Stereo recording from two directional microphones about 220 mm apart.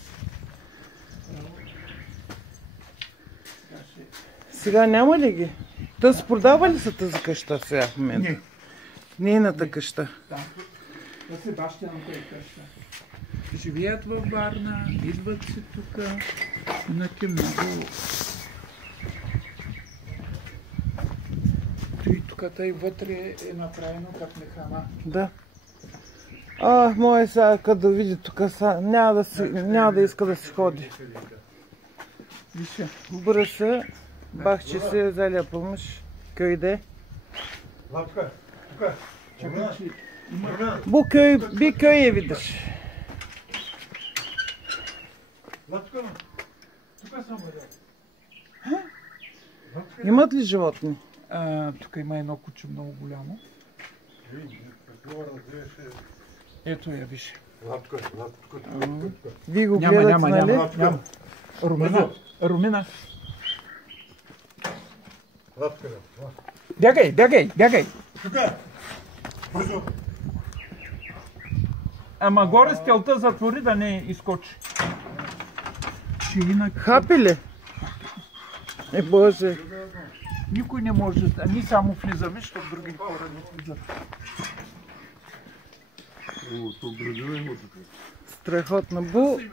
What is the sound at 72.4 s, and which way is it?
A man's voice, 40° right (ahead or behind).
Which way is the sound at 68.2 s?
25° right (ahead or behind).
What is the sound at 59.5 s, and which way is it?
Speech, 15° right (ahead or behind).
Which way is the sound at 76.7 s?
10° right (ahead or behind).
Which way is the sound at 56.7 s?
60° right (ahead or behind).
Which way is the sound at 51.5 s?
45° right (ahead or behind).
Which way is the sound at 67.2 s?
30° right (ahead or behind).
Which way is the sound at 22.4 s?
45° right (ahead or behind).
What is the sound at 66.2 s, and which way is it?
Speech, 5° right (ahead or behind).